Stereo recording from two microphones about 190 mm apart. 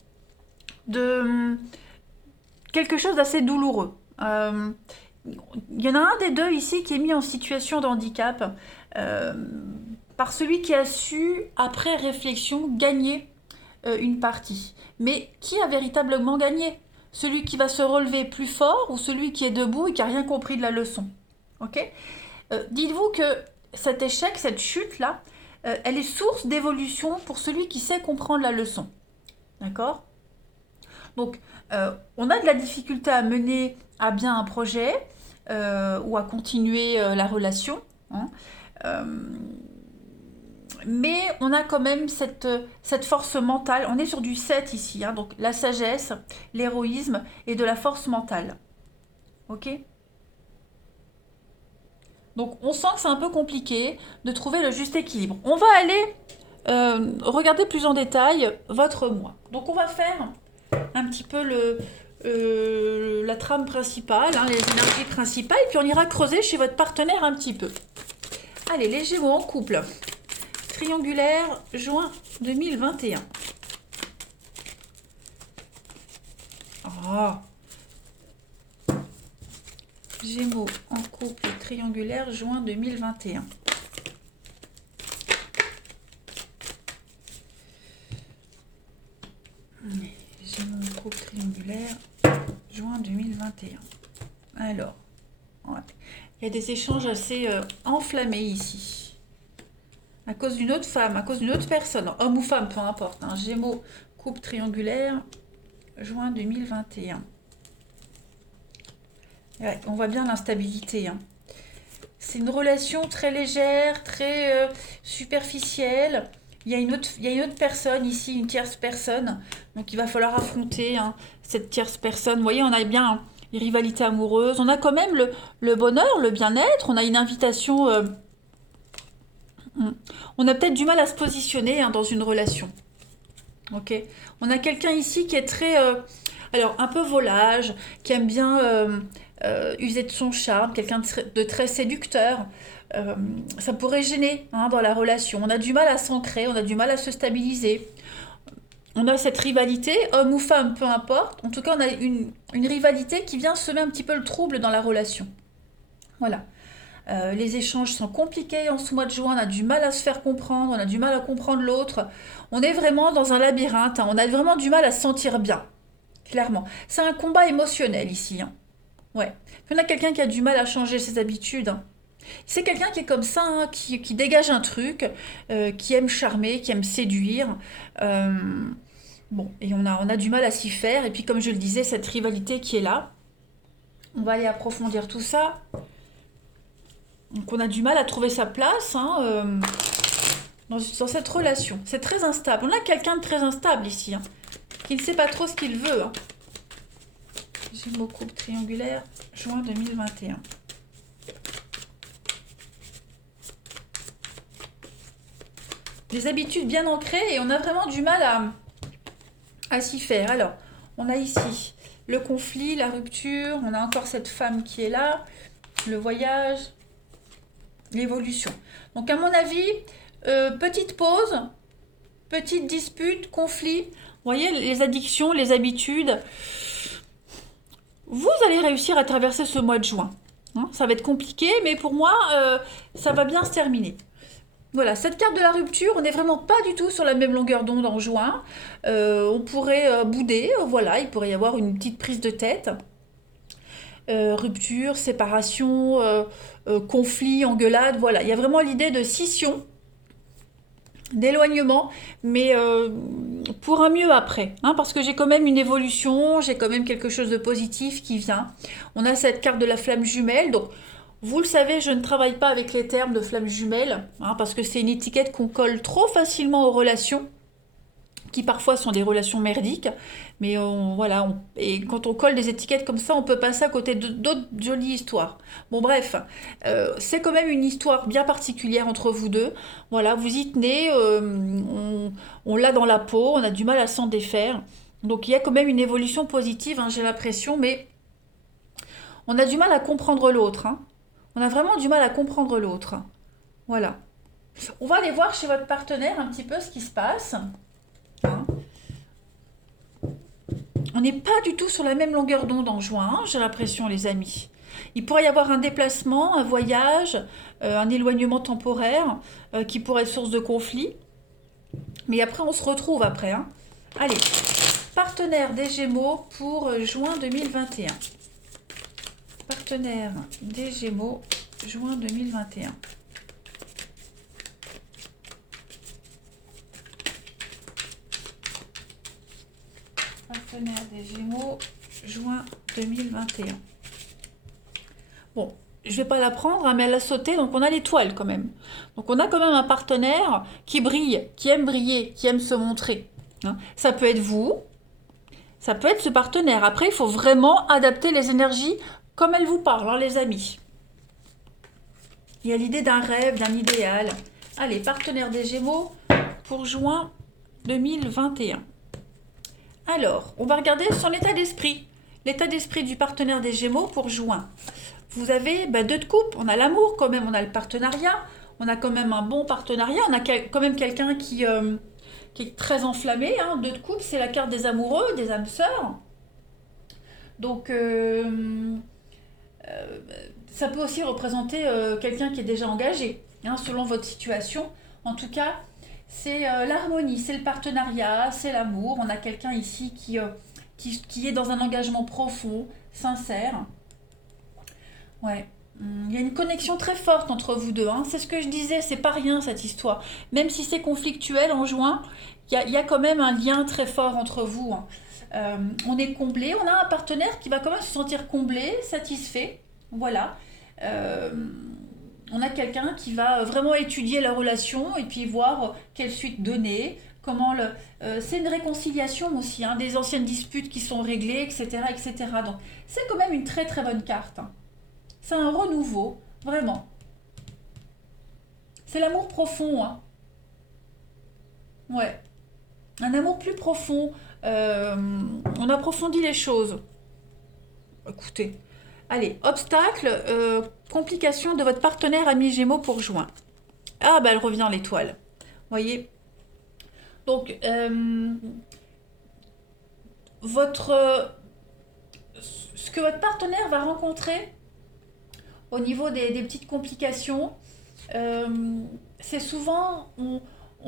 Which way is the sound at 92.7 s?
50° right (ahead or behind).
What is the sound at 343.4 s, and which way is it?
A woman's voice, 35° right (ahead or behind).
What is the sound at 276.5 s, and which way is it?
A woman's voice, 45° right (ahead or behind).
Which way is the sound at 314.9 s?
50° right (ahead or behind).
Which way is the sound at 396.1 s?
50° right (ahead or behind).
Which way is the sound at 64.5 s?
20° right (ahead or behind).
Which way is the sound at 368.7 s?
50° right (ahead or behind).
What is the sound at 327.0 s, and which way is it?
Typing, 45° right (ahead or behind).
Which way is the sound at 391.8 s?
50° right (ahead or behind).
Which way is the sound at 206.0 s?
45° right (ahead or behind).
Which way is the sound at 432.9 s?
45° right (ahead or behind).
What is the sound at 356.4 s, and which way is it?
Speech, 35° right (ahead or behind).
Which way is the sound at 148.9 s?
35° right (ahead or behind).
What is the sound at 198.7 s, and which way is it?
Speech, 45° right (ahead or behind).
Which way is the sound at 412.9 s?
45° right (ahead or behind).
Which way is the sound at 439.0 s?
50° right (ahead or behind).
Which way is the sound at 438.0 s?
50° right (ahead or behind).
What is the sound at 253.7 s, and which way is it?
A woman's voice, 35° right (ahead or behind).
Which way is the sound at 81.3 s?
50° right (ahead or behind).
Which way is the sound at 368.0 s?
55° right (ahead or behind).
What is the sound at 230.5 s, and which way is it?
A woman's voice, 35° right (ahead or behind).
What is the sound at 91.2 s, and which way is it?
Speech, 45° right (ahead or behind).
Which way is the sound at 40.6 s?
15° right (ahead or behind).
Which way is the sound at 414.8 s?
45° right (ahead or behind).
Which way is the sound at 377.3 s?
45° right (ahead or behind).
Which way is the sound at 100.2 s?
50° right (ahead or behind).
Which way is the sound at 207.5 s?
50° right (ahead or behind).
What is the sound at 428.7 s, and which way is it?
A woman's voice, 45° right (ahead or behind).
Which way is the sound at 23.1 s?
20° right (ahead or behind).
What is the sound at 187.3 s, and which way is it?
A woman's voice, 35° right (ahead or behind).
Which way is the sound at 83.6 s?
35° right (ahead or behind).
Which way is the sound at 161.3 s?
50° right (ahead or behind).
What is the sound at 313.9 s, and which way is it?
Speech, 35° right (ahead or behind).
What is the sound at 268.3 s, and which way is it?
A woman's voice, 45° right (ahead or behind).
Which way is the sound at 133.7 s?
50° right (ahead or behind).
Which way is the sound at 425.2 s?
45° right (ahead or behind).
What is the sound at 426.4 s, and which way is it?
Speech, 25° right (ahead or behind).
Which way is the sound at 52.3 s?
30° right (ahead or behind).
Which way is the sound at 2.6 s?
10° right (ahead or behind).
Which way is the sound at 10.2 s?
10° left (ahead or behind).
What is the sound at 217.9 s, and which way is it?
Speech, 55° right (ahead or behind).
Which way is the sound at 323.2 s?
40° right (ahead or behind).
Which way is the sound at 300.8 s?
40° right (ahead or behind).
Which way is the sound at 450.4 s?
35° right (ahead or behind).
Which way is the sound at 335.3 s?
45° right (ahead or behind).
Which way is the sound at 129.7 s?
30° right (ahead or behind).